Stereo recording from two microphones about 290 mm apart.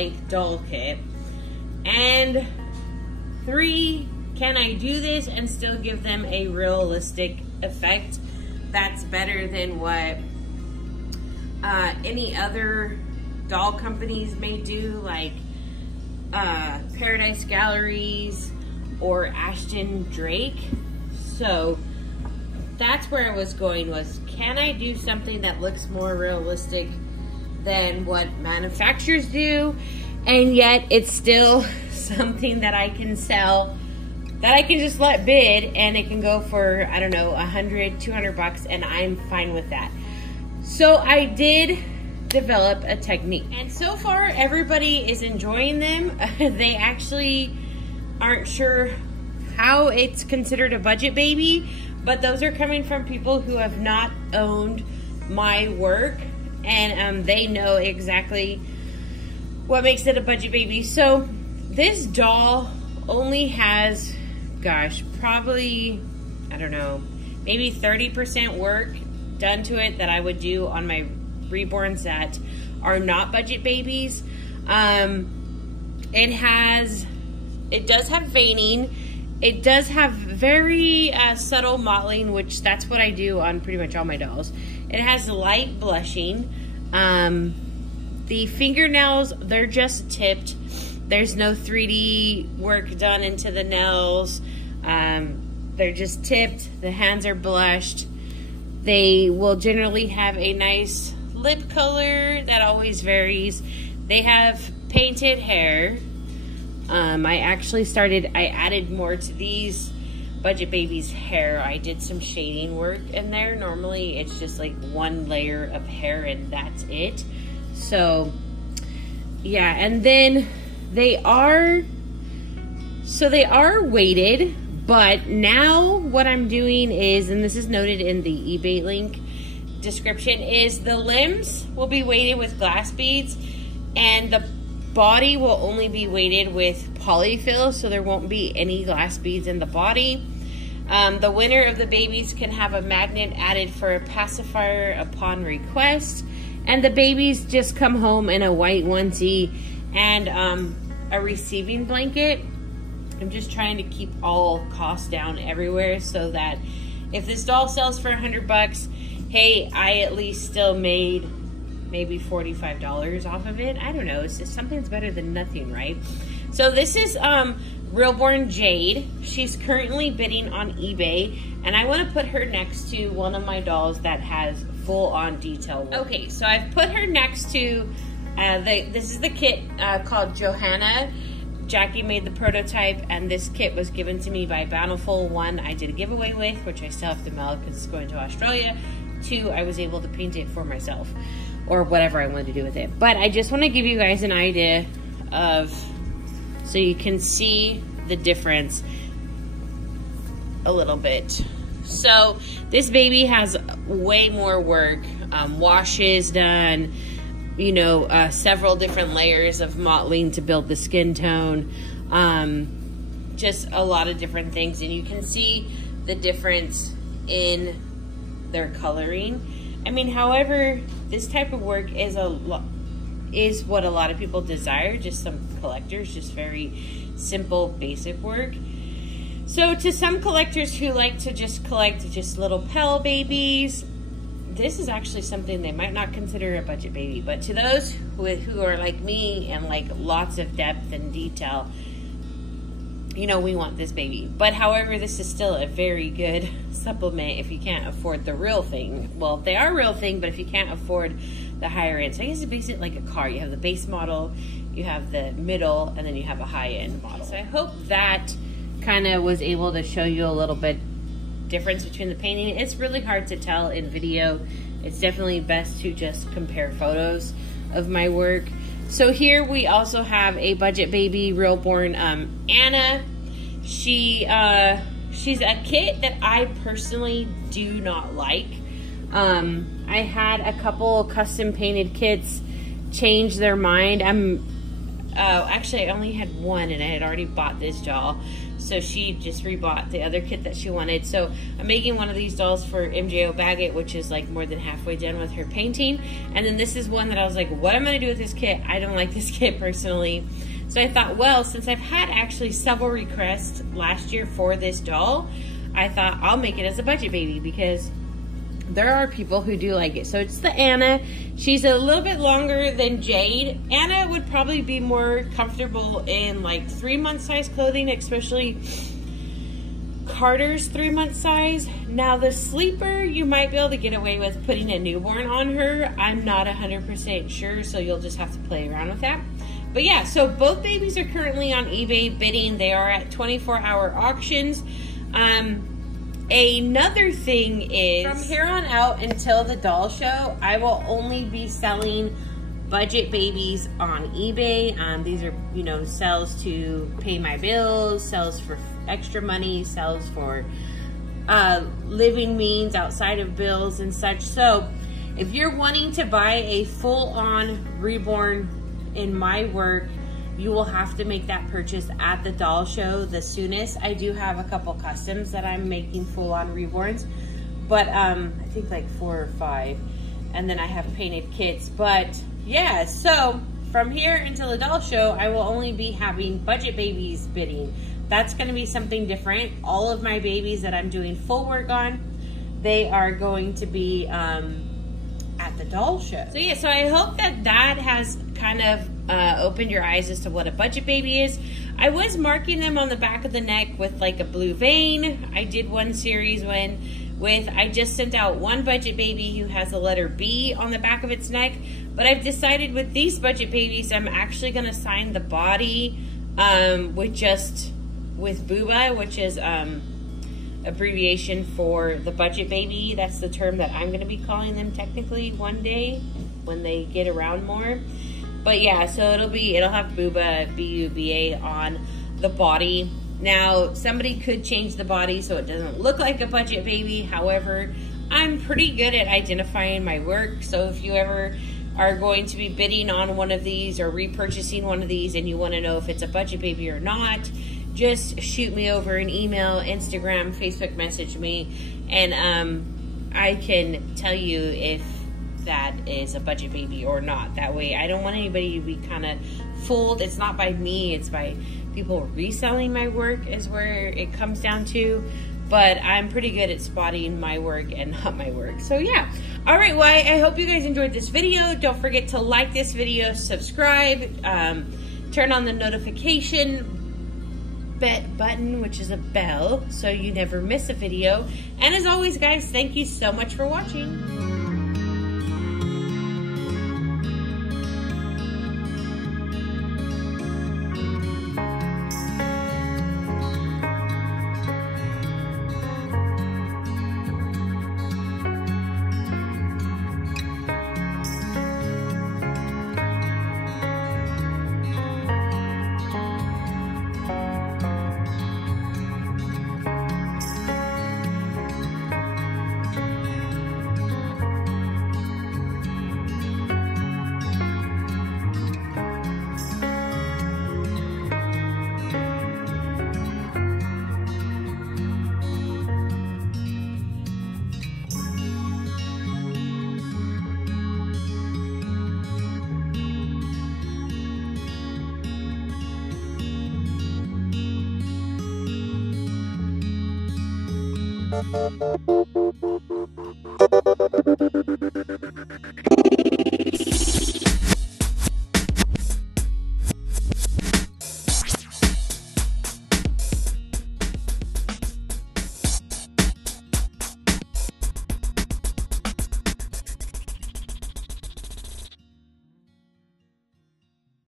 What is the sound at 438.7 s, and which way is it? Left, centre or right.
Speech, right.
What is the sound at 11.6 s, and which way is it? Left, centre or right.
A woman's voice, centre.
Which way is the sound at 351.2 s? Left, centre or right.
Right.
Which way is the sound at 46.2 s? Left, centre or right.
Right.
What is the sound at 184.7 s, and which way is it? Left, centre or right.
A woman's voice, right.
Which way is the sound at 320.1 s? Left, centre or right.
Right.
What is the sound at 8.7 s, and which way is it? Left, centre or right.
A woman's voice, centre.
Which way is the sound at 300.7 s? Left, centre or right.
Right.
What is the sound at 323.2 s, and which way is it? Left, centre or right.
A woman's voice, right.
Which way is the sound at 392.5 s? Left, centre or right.
Centre.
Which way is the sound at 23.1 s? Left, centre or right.
Centre.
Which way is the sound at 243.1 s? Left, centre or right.
Right.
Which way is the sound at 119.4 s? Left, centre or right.
Right.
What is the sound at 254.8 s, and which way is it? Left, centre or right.
A woman's voice, right.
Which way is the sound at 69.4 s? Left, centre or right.
Right.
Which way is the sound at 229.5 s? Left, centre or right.
Right.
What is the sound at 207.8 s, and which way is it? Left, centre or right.
Speech, right.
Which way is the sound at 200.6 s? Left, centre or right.
Right.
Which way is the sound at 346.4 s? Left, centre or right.
Right.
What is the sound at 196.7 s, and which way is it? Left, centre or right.
A woman's voice, right.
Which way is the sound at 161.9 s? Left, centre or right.
Right.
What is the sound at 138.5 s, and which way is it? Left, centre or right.
A woman's voice, right.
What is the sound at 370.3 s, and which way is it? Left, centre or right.
A woman's voice, right.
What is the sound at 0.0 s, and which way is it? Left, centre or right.
A woman's voice, right.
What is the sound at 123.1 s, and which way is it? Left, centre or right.
A woman's voice, right.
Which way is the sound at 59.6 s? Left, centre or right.
Right.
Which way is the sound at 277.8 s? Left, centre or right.
Right.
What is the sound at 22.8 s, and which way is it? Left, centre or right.
A woman's voice, centre.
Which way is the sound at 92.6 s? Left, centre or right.
Right.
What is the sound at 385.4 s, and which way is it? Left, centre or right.
A woman's voice, right.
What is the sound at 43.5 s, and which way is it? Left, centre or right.
A woman's voice, centre.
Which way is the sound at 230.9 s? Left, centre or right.
Right.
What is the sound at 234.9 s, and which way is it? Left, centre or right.
A woman's voice, right.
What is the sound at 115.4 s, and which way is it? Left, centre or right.
A woman's voice, right.